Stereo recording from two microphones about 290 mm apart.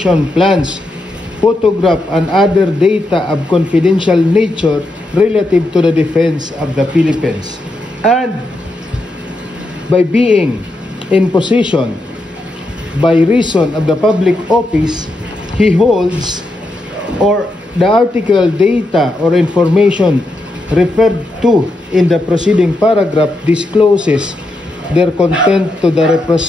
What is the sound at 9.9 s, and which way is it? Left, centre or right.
Speech, centre.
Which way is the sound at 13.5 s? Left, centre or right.
Centre.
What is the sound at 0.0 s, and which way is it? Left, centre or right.
A man's voice, centre.